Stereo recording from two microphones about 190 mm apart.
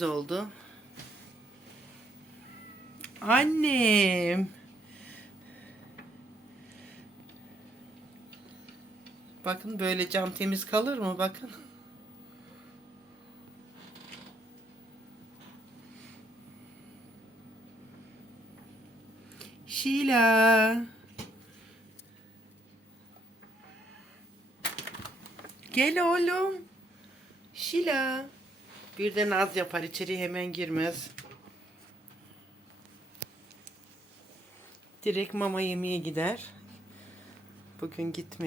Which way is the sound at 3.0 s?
5° left (ahead or behind).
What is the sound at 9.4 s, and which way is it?
Speech, 5° right (ahead or behind).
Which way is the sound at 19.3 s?
Centre (ahead or behind).